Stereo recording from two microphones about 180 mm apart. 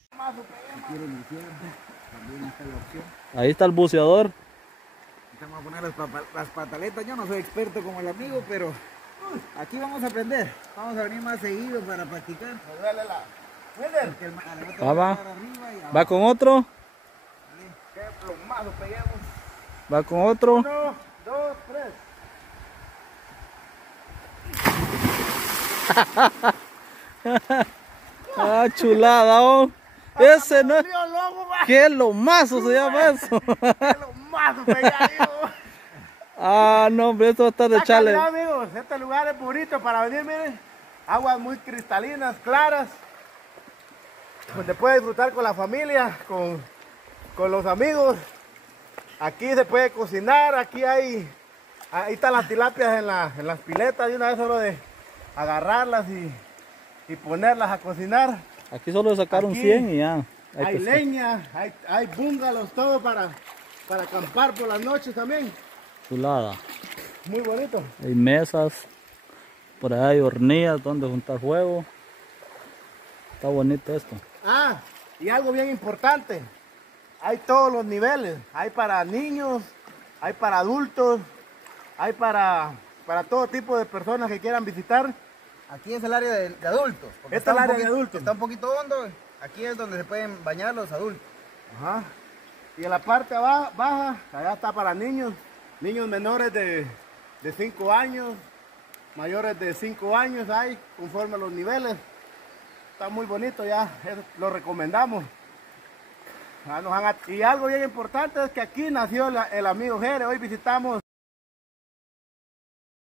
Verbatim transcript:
Ahí está el buceador. Vamos a poner las, las pataletas. Yo no soy experto como el amigo, pero aquí vamos a aprender. Vamos a venir más seguido para practicar. Va, va. Va con otro. Va con otro. Uno, dos, tres. Ah, chulada, oh. Ese no es. ¿Qué lomazo se llama eso? ¿Qué lomazo pegado? Ah, no, hombre, esto va a estar de chale. Amigos, este lugar es bonito para venir, miren. Aguas muy cristalinas, claras, donde puede disfrutar con la familia, con, con los amigos. Aquí se puede cocinar, aquí hay, ahí están las tilapias en, la, en las piletas, y una vez solo de agarrarlas y, y ponerlas a cocinar. Aquí solo sacaron aquí cien y ya. Hay, hay leña, hay, hay bungalows, todo para, para acampar por las noches también. Chulada. Muy bonito. Hay mesas, por ahí hay hornillas donde juntar fuego. Está bonito esto. Ah, y algo bien importante. Hay todos los niveles. Hay para niños, hay para adultos, hay para, para todo tipo de personas que quieran visitar. Aquí es el área de, de adultos. Esta es el área poquito, de adultos. Está un poquito hondo. Aquí es donde se pueden bañar los adultos. Ajá. Y en la parte baja, baja allá está para niños. Niños menores de cinco años, mayores de cinco años hay, conforme a los niveles. Está muy bonito ya, lo recomendamos. Ya nos han... Y algo bien importante es que aquí nació la, el amigo Jere. Hoy visitamos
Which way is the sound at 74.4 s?
75° right (ahead or behind).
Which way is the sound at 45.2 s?
5° left (ahead or behind).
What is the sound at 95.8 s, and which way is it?
Speech, 40° right (ahead or behind).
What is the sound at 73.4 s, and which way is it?
Speech, 5° right (ahead or behind).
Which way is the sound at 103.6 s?
15° right (ahead or behind).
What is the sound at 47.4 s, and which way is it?
Speech, 5° right (ahead or behind).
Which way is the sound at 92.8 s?
Centre (ahead or behind).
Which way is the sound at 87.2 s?
10° right (ahead or behind).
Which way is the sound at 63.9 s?
80° right.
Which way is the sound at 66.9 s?
50° right (ahead or behind).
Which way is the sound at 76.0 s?
5° right (ahead or behind).